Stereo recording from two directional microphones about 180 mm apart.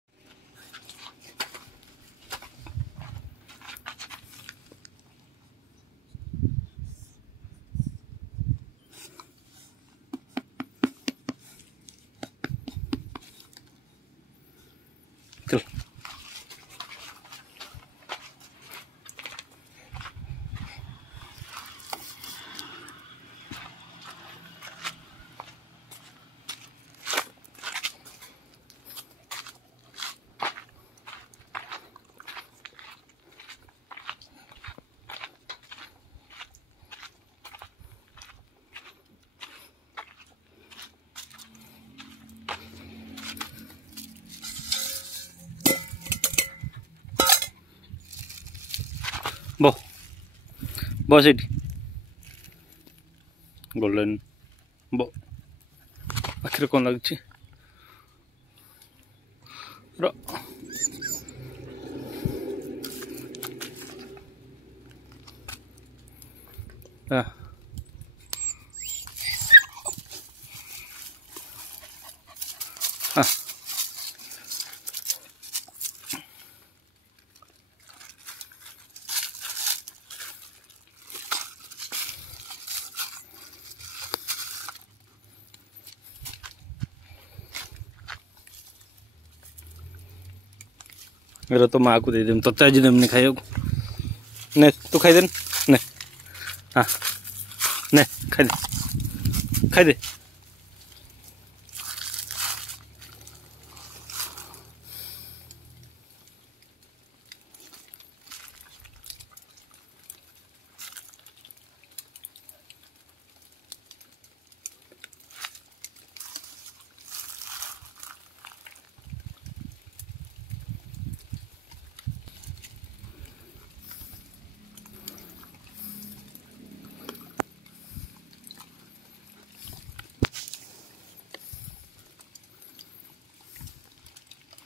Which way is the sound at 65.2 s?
15° left (ahead or behind).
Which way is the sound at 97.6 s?
5° left (ahead or behind).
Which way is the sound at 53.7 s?
Centre (ahead or behind).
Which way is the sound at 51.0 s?
Centre (ahead or behind).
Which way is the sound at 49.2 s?
5° right (ahead or behind).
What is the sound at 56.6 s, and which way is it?
Speech, centre (ahead or behind).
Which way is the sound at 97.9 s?
15° right (ahead or behind).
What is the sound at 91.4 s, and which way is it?
Speech, 15° right (ahead or behind).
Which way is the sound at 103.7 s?
5° right (ahead or behind).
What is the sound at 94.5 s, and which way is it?
Speech, 15° right (ahead or behind).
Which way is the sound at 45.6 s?
20° right (ahead or behind).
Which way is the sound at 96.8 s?
5° left (ahead or behind).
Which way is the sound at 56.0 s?
10° left (ahead or behind).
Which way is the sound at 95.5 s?
Centre (ahead or behind).